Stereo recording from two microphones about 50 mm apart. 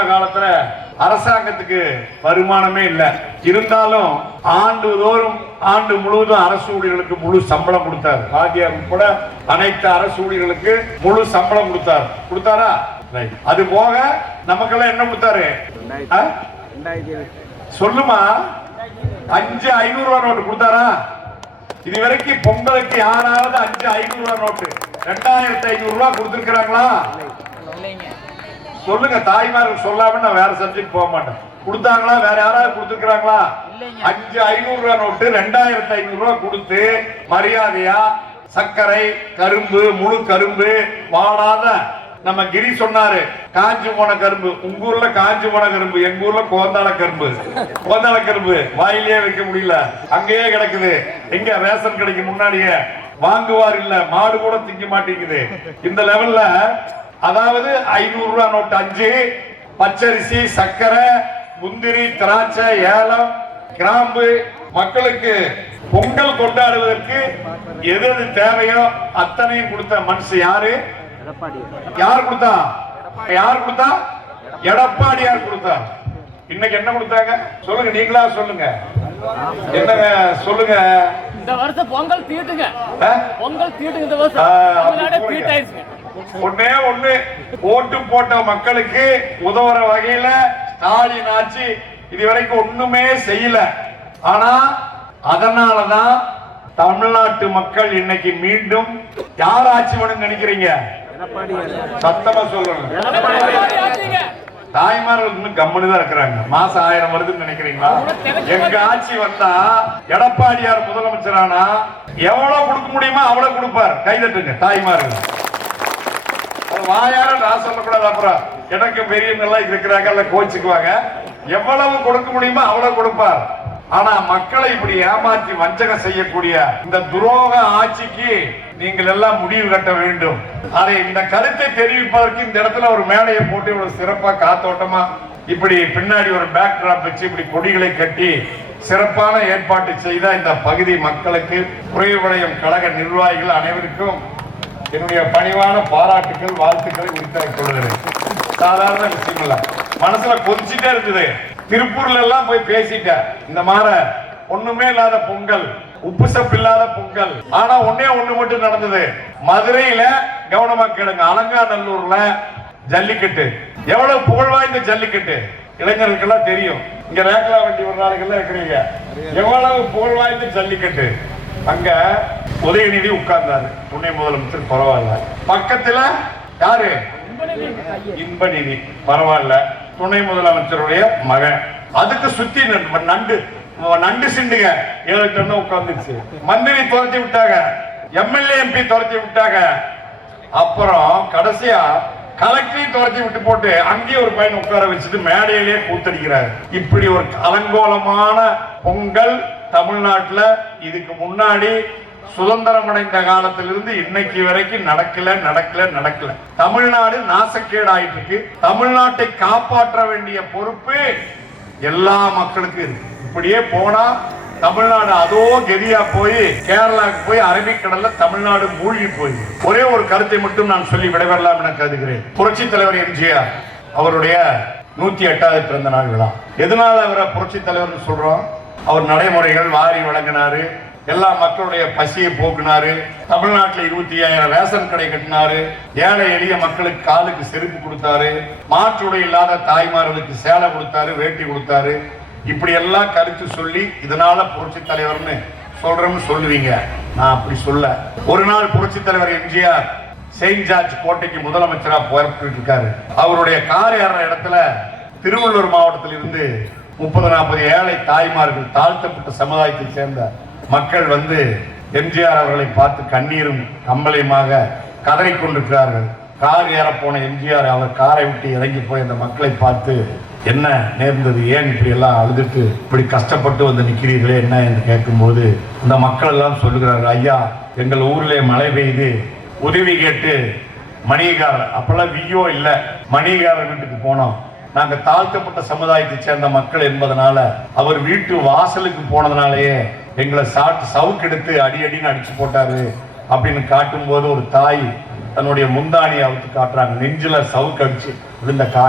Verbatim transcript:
காலத்துல அரசாங்கத்துக்கு வருமானமே இல்லை. இருந்தாலும் ஆண்டுதோறும் ஆண்டு முழுவதும் அரசு ஊழியர்களுக்கு முழு சம்பளம் கொடுத்தார். வாத்தியார் உட்பட அனைத்து அரசு ஊழியர்களுக்கு முழு சம்பளம் கொடுத்தார். கொடுத்தாரா? அது போக நமக்கெல்லாம் என்ன கொடுத்தாரு? சொல்லுமா, அஞ்சு ஐநூறு ரூபாய் நோட்டு கொடுத்தாரா? இது வரைக்கும் பொங்கலுக்கு யாராவது அஞ்சு ஐநூறு ரூபாய் நோட்டு ரெண்டாயிரத்தி ஐநூறு ரூபாய் கொடுத்திருக்கிறாங்களா? சொல்லுங்க. தாய்மார்கள் சொல்லாம நான் வேற சப்ஜெக்ட் போக மாட்டேன். கொடுத்தாங்களா? வேற யாராவது கொடுத்திருக்கிறாங்களா? அஞ்சு ஐநூறு ரூபாய் நோட்டு ரெண்டாயிரத்தி ஐநூறு ரூபாய் கொடுத்து மரியாதையா சர்க்கரை, கரும்பு, முழு கரும்பு, வாடாத நம்ம கிரி சொன்னாரு காஞ்சி போன கரும்பு. உங்க ஊர்ல காஞ்சி போன கரும்பு, எங்க ஊர்ல கோந்தாள கரும்பு. கோந்தாள கரும்பு வாயிலே வைக்க முடியல, அங்கேயே கிடக்குது. எங்க ரேஷன் கடைக்கு முன்னாடியே வாங்குவார் இல்ல, மாடு கூட திங்க மாட்டேங்குது. இந்த லெவல்ல அதாவது ஐநூறு ரூபாய் நோட்டு அஞ்சு, பச்சரிசி, சர்க்கரை, முந்திரி, திராட்சை, ஏலம், கிராம்பு மக்களுக்கு பொங்கல் கொண்டாடுவதற்கு எது எது தேவையோ அத்தனையும் கொடுத்த மனுஷன் யாரு? யார் கொடுத்தா? யார் கொடுத்தா? எடப்பாடியார் கொடுத்தார். இன்னைக்கு என்ன கொடுத்தாங்க சொல்லுங்க, நீங்களா சொல்லுங்க. என்னங்க சொல்லுங்க. இந்த வருஷம் பொங்கல் தீட்டுங்க, பொங்கல் தீட்டுங்க. இந்த வருஷம் ஒன்னே ஒண்ணு, ஓட்டு போட்ட மக்களுக்கு உதவுற வகையில ஸ்டாலின் ஆட்சி இதுவரைக்கும் ஒண்ணுமே செய்யல. ஆனா அதனாலதான் தமிழ்நாட்டு மக்கள் இன்னைக்கு மீண்டும் யார் ஆட்சி வேணும்னு நினைக்கிறீங்க? சத்தமா சொல்றேன். தாய்மார்கள் இன்னும் கம்முன்னு தான் இருக்கிறாங்க. மாசம் ஆயிரம் வருதுன்னு நினைக்கிறீங்களா? எங்க ஆட்சி வந்தா எடப்பாடியார் முதலமைச்சரானா எவ்வளவு கொடுக்க முடியுமோ அவ்வளவு கொடுப்பார். கைதட்டுங்க தாய்மார்கள். வாயார நான் சொல்லக்கூடாது. அப்புறம் எனக்கு பெரியவங்க எல்லாம் இருக்கிறாங்க, கோச்சுக்குவாங்க. எவ்வளவு கொடுக்க முடியுமோ அவ்வளவு கொடுப்பார். ஆனா மக்களை இப்படி ஏமாற்றி வஞ்சகம் செய்யக்கூடிய இந்த துரோக ஆட்சிக்கு நீங்கள் எல்லாம் முடிவு கட்ட வேண்டும். அதை இந்த கருத்தை தெரிவிப்பதற்கு இந்த இடத்துல ஒரு மேடையை போட்டு இவ்வளவு சிறப்பா காத்தோட்டமா இப்படி பின்னாடி ஒரு பேக் டிராப் வச்சு இப்படி கொடிகளை கட்டி சிறப்பான ஏற்பாடு செய்த இந்த பகுதி மக்களுக்கு, குறைவடையும் கழக நிர்வாகிகள் அனைவருக்கும் என்னுடைய பணிவான பாராட்டுகள், வாழ்த்துக்களை உரித்தாக்கிக் கொள்கிறேன். சாதாரண விஷயம் இல்ல, மனசுல கொதிச்சுட்டே இருக்குது. திருப்பூர்ல எல்லாம் போய் பேசிட்டேன். இந்த மாதிரி ஒண்ணுமே இல்லாத பொங்கல், உப்பு சப்பு இல்லாத பொங்கல். ஆனா ஒன்னே ஒண்ணு மட்டும் நடந்தது. மதுரையில கவனமா கேளுங்க, அலங்காநல்லூர்ல ஜல்லிக்கட்டு. எவ்வளவு புகழ் வாய்ந்த ஜல்லிக்கட்டு இளைஞர்களுக்கு எல்லாம் தெரியும். இங்க ரேக்லா வண்டி ஒரு நாளைக்கு எல்லாம் இருக்கிறீங்க. எவ்வளவு புகழ் வாய்ந்த ஜல்லிக்கட்டு. அங்க உதயநிதி உட்கார்ந்தாரு, துணை முதலமைச்சர். பரவாயில்ல. பக்கத்துல யாரு? இன்பநிதி. பரவாயில்ல, துணை முதலமைச்சருடைய மகன். அதுக்கு சுத்தி நண்டு நண்டு சிண்டுங்க ஏழு டன் உட்கார்ந்துச்சு. மந்திரி துரத்தி விட்டாங்க, எம்எல்ஏ எம்பி துரத்தி விட்டாங்க. அப்புறம் கடைசியா கலெக்டரையும் துரத்தி விட்டு போட்டு அங்கேயே ஒரு பையன் உட்கார வச்சுட்டு மேடையிலேயே கூத்தடிக்கிறார். இப்படி ஒரு அலங்கோலமான பொங்கல் தமிழ்நாட்டுல இதுக்கு முன்னாடி சுதந்திரம் அடைந்த காலத்திலிருந்து இன்னைக்கு வரைக்கும் நடக்கல நடக்கல நடக்கல. தமிழ்நாடு நாசக்கேடாயிட்டு இருக்கு. தமிழ்நாட்டை காப்பாற்ற வேண்டிய பொறுப்பு எல்லா மக்களுக்கும் இருக்கு. இப்படியே போனா தமிழ்நாடு அதோ கெதியா போய் கேரளாவுக்கு போய் அரபிக்கடல்ல தமிழ்நாடு மூழ்கி போய். ஒரே ஒரு கருத்தை மட்டும் நான் சொல்லி விடைபெறலாம் என கருதுகிறேன். புரட்சி தலைவர் எம்ஜிஆர் அவருடைய நூத்தி எட்டாவது பிறந்த நாள் விழா. எதனால அவரை புரட்சி தலைவர் சொல்றோம்? அவர் நடைமுறைகள் வாரி வழங்கினாரு, எல்லா மக்களுடைய பசியை போக்குனாரு, தமிழ்நாட்டில் இருபத்தி ஐயாயிரம் ரேஷன் கடை கட்டினாரு, ஏழை எளிய மக்களுக்கு காலுக்கு செருப்பு கொடுத்தாரு, மாற்றுடை இல்லாத தாய்மார்களுக்கு சேலை கொடுத்தாரு, வேட்டி கொடுத்தாரு. இப்படி எல்லாம் கருத்து சொல்லி இதனால புரட்சி தலைவர்னு சொல்றோம்னு சொல்லுவீங்க. நான் அப்படி சொல்ல. ஒரு நாள் புரட்சி தலைவர் எம்ஜிஆர் செயின்ட் ஜார்ஜ் கோட்டைக்கு முதலமைச்சரா புறப்பட்டு இருக்காரு. அவருடைய கார் ஏற இடத்துல திருவள்ளூர் மாவட்டத்தில் இருந்து முப்பது நாற்பது ஏழை தாய்மார்கள், தாழ்த்தப்பட்ட சமுதாயத்தை சேர்ந்த மக்கள் வந்து எம்ஜிஆர் அவர்களை பார்த்து கண்ணீரும் கம்பளையுமாக கதறி கொண்டிருக்கிறார்கள். கார் ஏற போன எம்ஜிஆர் அவர் காரை விட்டு இறங்கி போய் அந்த மக்களை பார்த்து, என்ன நேர்ந்தது, ஏன் இப்படி எல்லாம் அழுதுட்டு இப்படி கஷ்டப்பட்டு வந்து நிற்கிறீர்களே என்ன என்று கேட்கும்போது அந்த மக்கள் எல்லாம் சொல்லுகிறார்கள், ஐயா எங்கள் ஊர்ல மழை பெய்து உதவி கேட்டு மணிகாரர், அப்பெல்லாம் வியோ இல்லை, மணிகாரர் வீட்டுக்கு போனோம். நாங்க தாழ்த்தப்பட்ட சமுதாயத்தை சேர்ந்த மக்கள் என்பதனால அவர் வீட்டு வாசலுக்கு போனதுனாலேயே எங்களை சாட்டு சவுக்கு எடுத்து அடி அடின்னு அடிச்சு போட்டாரு அப்படின்னு காட்டும் போது ஒரு தாய் தன்னுடைய முந்தானியை அவுத்து காட்டுறாங்க. நெஞ்சில சவுக்கு அடிச்சு விழுந்த காய்.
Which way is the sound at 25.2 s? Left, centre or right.
Left.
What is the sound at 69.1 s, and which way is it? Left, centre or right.
Speech, left.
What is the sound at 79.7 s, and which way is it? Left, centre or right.
Speech, left.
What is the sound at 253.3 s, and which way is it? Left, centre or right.
A man's voice, left.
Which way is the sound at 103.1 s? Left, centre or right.
Left.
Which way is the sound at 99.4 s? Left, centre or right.
Left.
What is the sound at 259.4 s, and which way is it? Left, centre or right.
A man's voice, left.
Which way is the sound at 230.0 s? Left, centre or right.
Left.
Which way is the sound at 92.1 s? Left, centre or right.
Left.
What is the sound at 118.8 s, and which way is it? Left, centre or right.
A man's voice, left.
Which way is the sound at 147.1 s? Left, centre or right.
Left.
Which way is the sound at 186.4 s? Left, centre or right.
Left.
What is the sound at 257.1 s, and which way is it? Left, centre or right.
A man's voice, left.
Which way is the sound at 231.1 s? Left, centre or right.
Left.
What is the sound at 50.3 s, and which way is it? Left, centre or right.
A man's voice, left.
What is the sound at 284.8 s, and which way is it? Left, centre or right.
A man's voice, left.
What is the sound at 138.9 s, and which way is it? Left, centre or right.
A man's voice, left.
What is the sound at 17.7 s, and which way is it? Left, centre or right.
A man's voice, left.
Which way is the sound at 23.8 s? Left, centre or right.
Left.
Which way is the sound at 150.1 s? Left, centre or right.
Left.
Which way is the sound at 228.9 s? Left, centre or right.
Left.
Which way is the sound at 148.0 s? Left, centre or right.
Left.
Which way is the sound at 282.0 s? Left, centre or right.
Left.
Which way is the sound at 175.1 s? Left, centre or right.
Left.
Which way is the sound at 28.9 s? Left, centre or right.
Left.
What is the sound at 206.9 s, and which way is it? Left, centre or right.
A man's voice, left.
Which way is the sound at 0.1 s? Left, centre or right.
Left.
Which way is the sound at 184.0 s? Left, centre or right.
Left.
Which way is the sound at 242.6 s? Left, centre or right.
Left.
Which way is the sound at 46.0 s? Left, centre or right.
Left.